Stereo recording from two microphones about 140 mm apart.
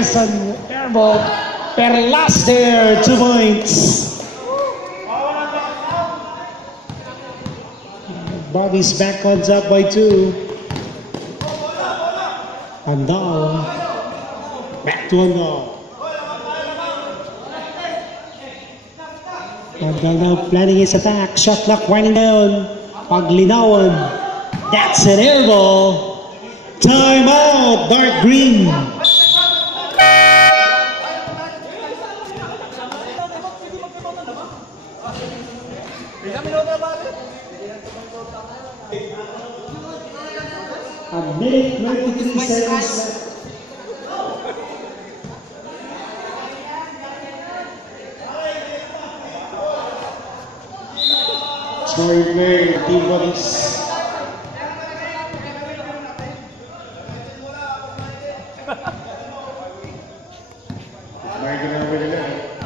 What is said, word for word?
Air ball. Perlaster, two points. Bobby's back on top by two. Andal. Back to Andal. Andal now planning his attack. Shot clock winding down. Paglinawan. That's an air ball. Time out, dark green. A minute twenty-three seconds left. Scoring play, Team Bodies.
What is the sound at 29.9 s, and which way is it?
Vehicle, 85° left.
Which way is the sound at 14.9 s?
55° left (ahead or behind).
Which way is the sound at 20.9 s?
55° left (ahead or behind).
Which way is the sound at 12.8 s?
55° left (ahead or behind).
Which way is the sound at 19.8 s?
55° left (ahead or behind).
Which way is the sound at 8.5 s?
60° left (ahead or behind).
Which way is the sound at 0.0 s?
20° left (ahead or behind).